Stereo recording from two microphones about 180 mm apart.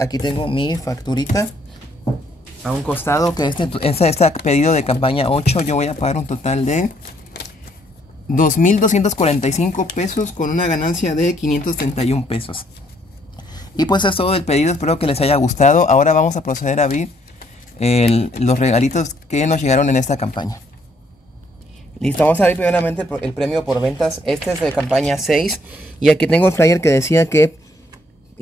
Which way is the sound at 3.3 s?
25° left (ahead or behind).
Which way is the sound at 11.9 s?
35° left (ahead or behind).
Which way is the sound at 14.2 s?
35° left (ahead or behind).